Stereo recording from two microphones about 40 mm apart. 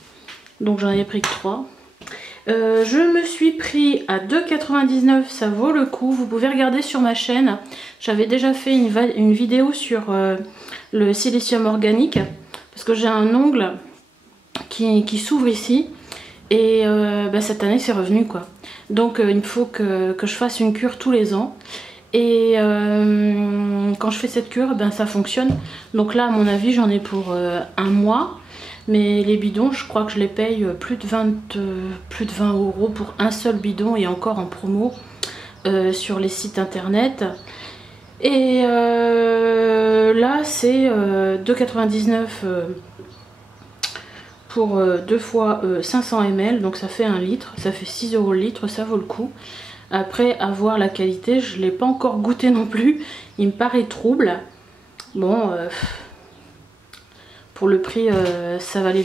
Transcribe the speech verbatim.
Donc j'en ai pris que trois. Euh, je me suis pris à deux quatre-vingt-dix-neuf, ça vaut le coup. Vous pouvez regarder sur ma chaîne. J'avais déjà fait une, une vidéo sur euh, le silicium organique. Parce que j'ai un ongle qui, qui s'ouvre ici. Et euh, bah, cette année c'est revenu quoi. Donc euh, il me faut que, que je fasse une cure tous les ans. Et euh, quand je fais cette cure, ben, ça fonctionne. Donc là à mon avis j'en ai pour euh, un mois. Mais les bidons, je crois que je les paye plus de vingt, euh, plus de vingt euros pour un seul bidon et encore en promo euh, sur les sites internet. Et euh, là c'est euh, deux quatre-vingt-dix-neuf euh, pour euh, deux fois euh, cinq cents millilitres, donc ça fait un litre, ça fait six euros le litre, ça vaut le coup. Après avoir la qualité, je ne l'ai pas encore goûté non plus, il me paraît trouble. Bon... Euh, Pour le prix, euh, ça valait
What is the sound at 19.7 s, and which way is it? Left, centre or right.
Speech, centre.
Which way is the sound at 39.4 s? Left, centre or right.
Centre.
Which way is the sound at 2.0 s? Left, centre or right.
Left.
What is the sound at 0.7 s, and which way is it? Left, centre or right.
Speech, left.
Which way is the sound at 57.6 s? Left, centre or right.
Centre.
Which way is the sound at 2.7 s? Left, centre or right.
Left.